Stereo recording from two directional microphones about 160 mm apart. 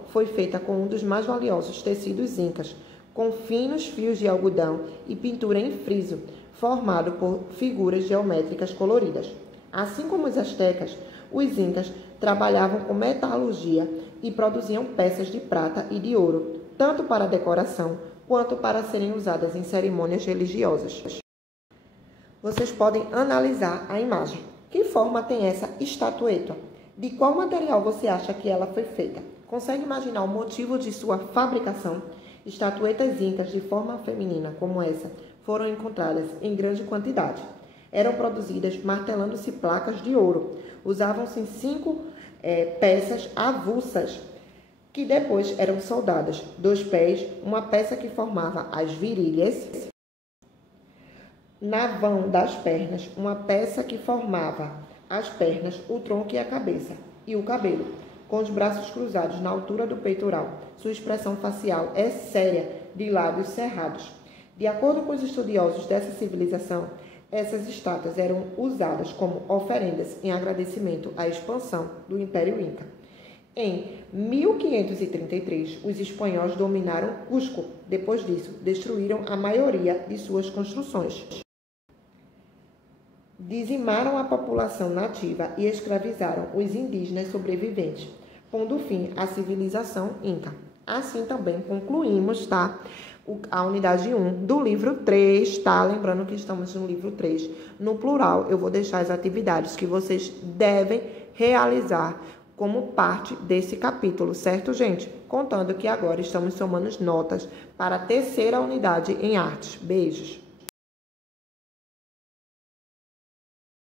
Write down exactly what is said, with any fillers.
foi feita com um dos mais valiosos tecidos incas, com finos fios de algodão e pintura em friso, formado por figuras geométricas coloridas. Assim como os astecas, os incas trabalhavam com metalurgia e produziam peças de prata e de ouro, tanto para decoração quanto para serem usadas em cerimônias religiosas. Vocês podem analisar a imagem. Que forma tem essa estatueta? De qual material você acha que ela foi feita? Consegue imaginar o motivo de sua fabricação? Estatuetas incas de forma feminina como essa foram encontradas em grande quantidade. Eram produzidas martelando-se placas de ouro. Usavam-se cinco é, peças avulsas, que depois eram soldadas. Dois pés, uma peça que formava as virilhas. Na vão das pernas, uma peça que formava as pernas, o tronco e a cabeça. E o cabelo, com os braços cruzados na altura do peitoral. Sua expressão facial é séria, de lábios cerrados. De acordo com os estudiosos dessa civilização, essas estátuas eram usadas como oferendas em agradecimento à expansão do Império Inca. Em mil quinhentos e trinta e três, os espanhóis dominaram Cusco. Depois disso, destruíram a maioria de suas construções. Dizimaram a população nativa e escravizaram os indígenas sobreviventes, pondo fim à civilização Inca. Assim também concluímos, tá? A unidade um do livro três, tá? Lembrando que estamos no livro três. No plural, eu vou deixar as atividades que vocês devem realizar como parte desse capítulo, certo, gente? Contando que agora estamos somando notas para a terceira unidade em artes. Beijos!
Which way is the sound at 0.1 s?
25° left (ahead or behind).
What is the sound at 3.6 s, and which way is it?
Speech, 25° left (ahead or behind).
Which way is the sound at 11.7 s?
35° left (ahead or behind).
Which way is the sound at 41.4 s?
35° left (ahead or behind).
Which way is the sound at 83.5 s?
45° left (ahead or behind).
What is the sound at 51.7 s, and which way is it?
A woman's voice, 40° left (ahead or behind).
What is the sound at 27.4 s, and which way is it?
A woman's voice, 20° left (ahead or behind).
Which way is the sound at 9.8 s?
30° left (ahead or behind).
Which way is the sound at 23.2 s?
20° left (ahead or behind).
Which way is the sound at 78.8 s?
40° left (ahead or behind).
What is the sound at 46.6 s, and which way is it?
A woman's voice, 45° left (ahead or behind).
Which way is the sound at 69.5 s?
40° left (ahead or behind).